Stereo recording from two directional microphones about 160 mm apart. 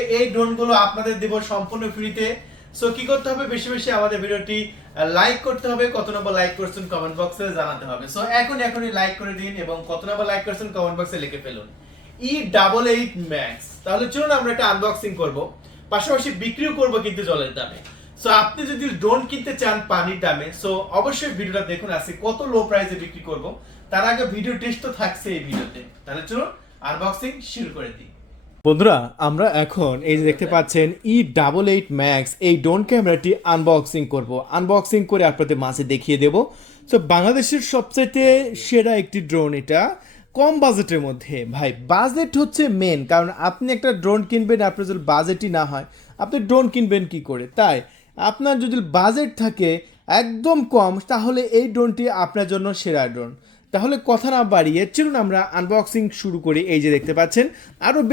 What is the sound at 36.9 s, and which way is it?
Speech, 50° left (ahead or behind).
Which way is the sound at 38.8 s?
45° left (ahead or behind).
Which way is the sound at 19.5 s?
10° left (ahead or behind).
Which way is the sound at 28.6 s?
15° left (ahead or behind).